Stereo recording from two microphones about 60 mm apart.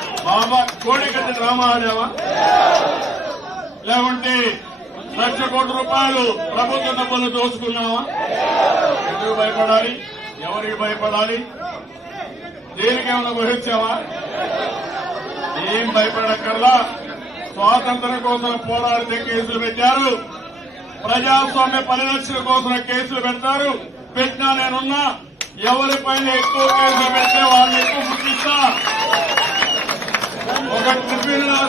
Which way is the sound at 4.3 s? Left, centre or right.
Left.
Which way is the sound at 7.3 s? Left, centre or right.
Left.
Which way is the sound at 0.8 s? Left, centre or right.
Left.